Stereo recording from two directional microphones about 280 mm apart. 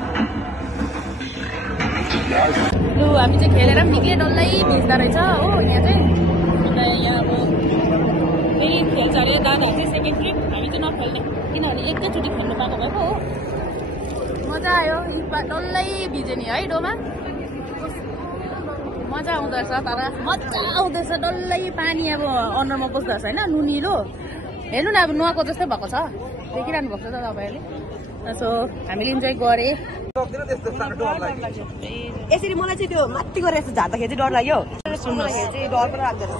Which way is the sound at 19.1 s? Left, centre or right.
Centre.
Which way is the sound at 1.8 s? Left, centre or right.
Centre.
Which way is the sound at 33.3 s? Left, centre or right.
Centre.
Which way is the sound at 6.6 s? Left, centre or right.
Centre.